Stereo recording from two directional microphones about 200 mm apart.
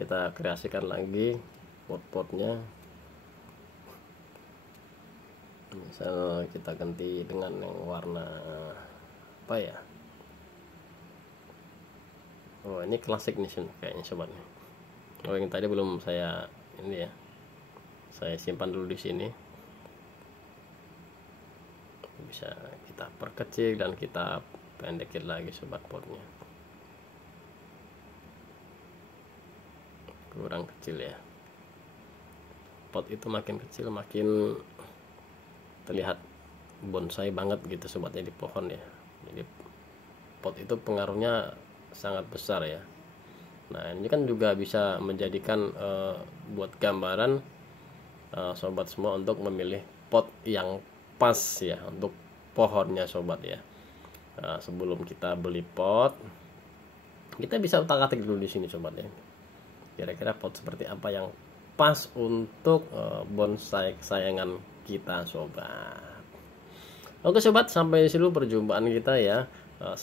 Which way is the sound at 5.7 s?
15° left (ahead or behind).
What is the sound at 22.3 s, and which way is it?
Speech, 10° left (ahead or behind).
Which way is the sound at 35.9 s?
5° left (ahead or behind).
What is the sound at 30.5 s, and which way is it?
Speech, 5° left (ahead or behind).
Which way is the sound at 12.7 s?
15° left (ahead or behind).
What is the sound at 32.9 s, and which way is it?
Speech, 5° left (ahead or behind).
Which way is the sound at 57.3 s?
5° left (ahead or behind).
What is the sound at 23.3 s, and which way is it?
Speech, 5° left (ahead or behind).